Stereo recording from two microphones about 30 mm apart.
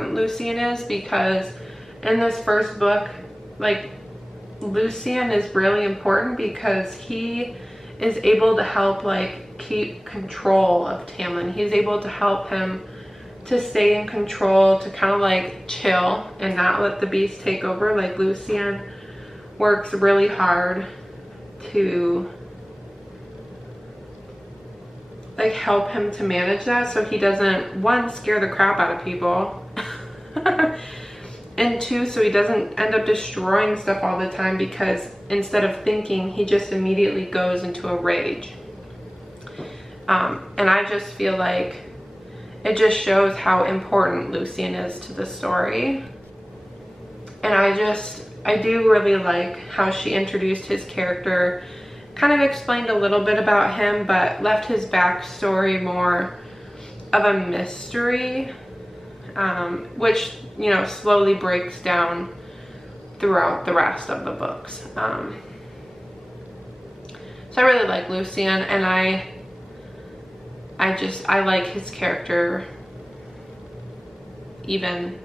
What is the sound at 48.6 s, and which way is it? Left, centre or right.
A woman's voice, centre.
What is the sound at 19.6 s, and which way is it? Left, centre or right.
A woman's voice, centre.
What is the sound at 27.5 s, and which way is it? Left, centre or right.
A woman's voice, centre.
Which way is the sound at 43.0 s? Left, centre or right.
Centre.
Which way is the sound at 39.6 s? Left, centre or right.
Centre.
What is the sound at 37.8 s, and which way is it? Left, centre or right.
Speech, centre.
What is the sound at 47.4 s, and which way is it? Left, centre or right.
Speech, centre.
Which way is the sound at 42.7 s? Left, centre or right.
Centre.